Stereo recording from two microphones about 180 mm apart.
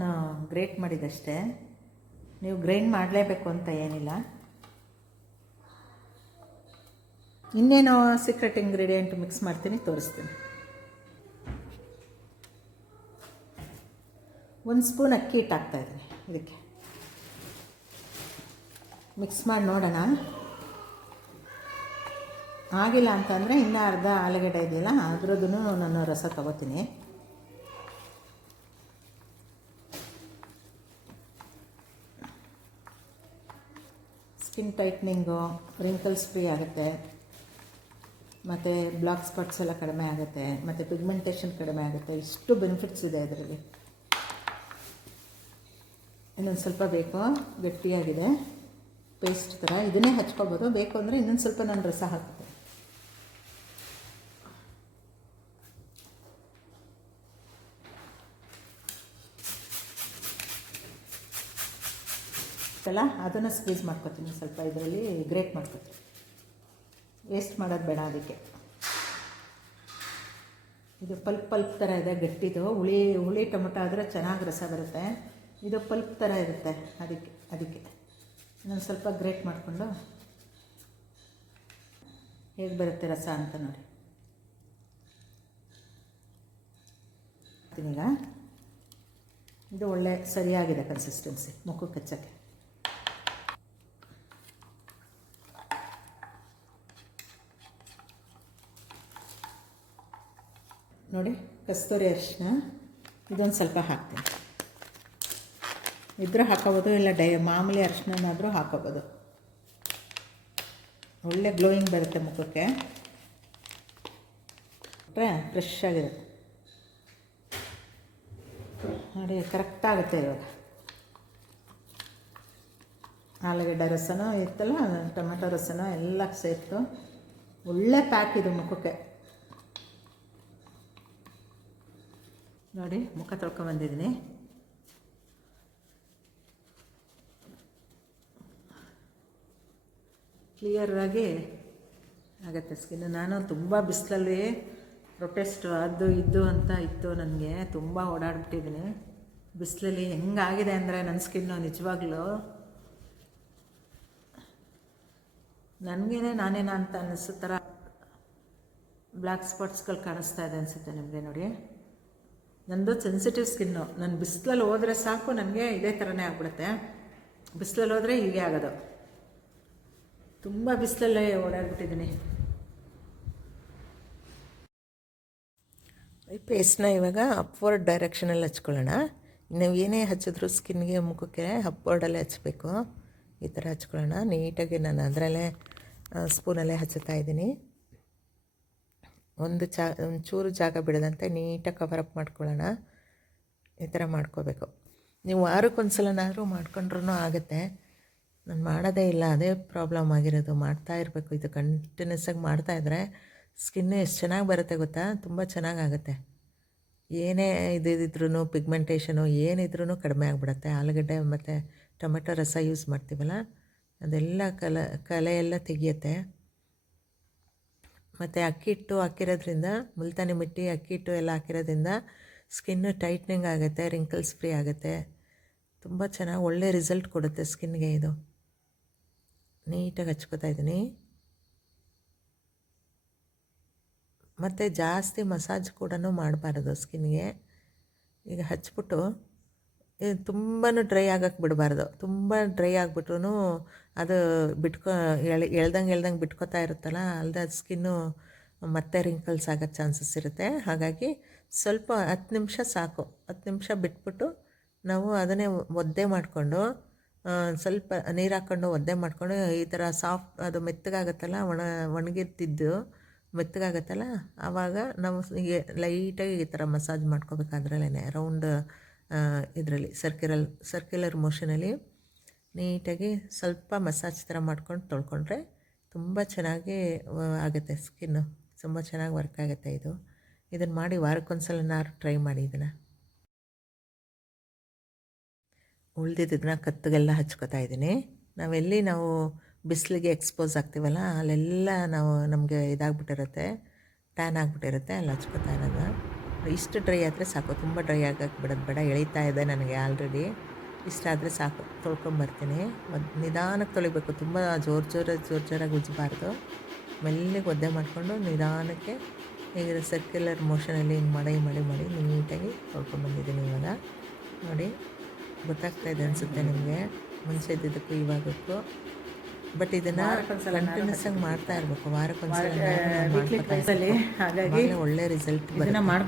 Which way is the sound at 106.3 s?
40° left (ahead or behind).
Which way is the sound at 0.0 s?
10° left (ahead or behind).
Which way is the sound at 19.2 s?
25° left (ahead or behind).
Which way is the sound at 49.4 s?
25° left (ahead or behind).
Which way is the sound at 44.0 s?
Centre (ahead or behind).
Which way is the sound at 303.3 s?
Centre (ahead or behind).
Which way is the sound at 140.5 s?
5° right (ahead or behind).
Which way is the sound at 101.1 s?
35° left (ahead or behind).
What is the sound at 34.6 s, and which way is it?
A woman's voice, 25° left (ahead or behind).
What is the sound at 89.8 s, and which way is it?
A woman's voice, 15° left (ahead or behind).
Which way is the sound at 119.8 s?
20° left (ahead or behind).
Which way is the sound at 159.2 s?
5° right (ahead or behind).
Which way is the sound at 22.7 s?
20° left (ahead or behind).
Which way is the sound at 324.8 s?
Centre (ahead or behind).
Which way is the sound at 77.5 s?
20° left (ahead or behind).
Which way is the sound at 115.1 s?
30° left (ahead or behind).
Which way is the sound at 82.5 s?
15° left (ahead or behind).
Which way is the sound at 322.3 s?
10° right (ahead or behind).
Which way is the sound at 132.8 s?
Centre (ahead or behind).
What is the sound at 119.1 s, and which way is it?
A woman's voice, 35° left (ahead or behind).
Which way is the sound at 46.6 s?
25° left (ahead or behind).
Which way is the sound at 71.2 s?
20° left (ahead or behind).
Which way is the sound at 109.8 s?
5° right (ahead or behind).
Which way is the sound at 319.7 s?
Centre (ahead or behind).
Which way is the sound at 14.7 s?
15° left (ahead or behind).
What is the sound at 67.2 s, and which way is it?
A woman's voice, 20° left (ahead or behind).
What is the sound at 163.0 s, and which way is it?
A woman's voice, centre (ahead or behind).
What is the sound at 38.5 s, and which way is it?
A woman's voice, 25° left (ahead or behind).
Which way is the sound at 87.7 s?
20° left (ahead or behind).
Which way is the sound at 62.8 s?
20° left (ahead or behind).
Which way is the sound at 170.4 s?
Centre (ahead or behind).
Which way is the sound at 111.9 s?
40° left (ahead or behind).